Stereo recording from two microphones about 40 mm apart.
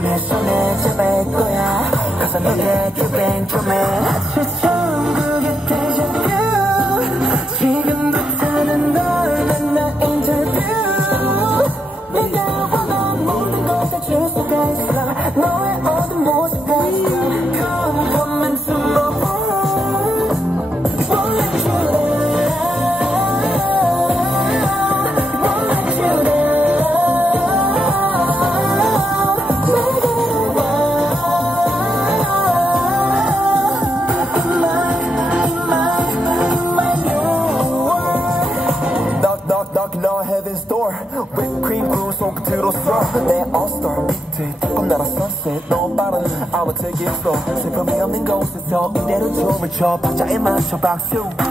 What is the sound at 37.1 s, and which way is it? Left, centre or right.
Music, right.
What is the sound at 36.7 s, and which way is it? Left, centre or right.
Music, right.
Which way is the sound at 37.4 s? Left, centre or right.
Centre.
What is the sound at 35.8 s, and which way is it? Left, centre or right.
Music, centre.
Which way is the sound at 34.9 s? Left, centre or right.
Centre.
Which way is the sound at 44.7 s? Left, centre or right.
Centre.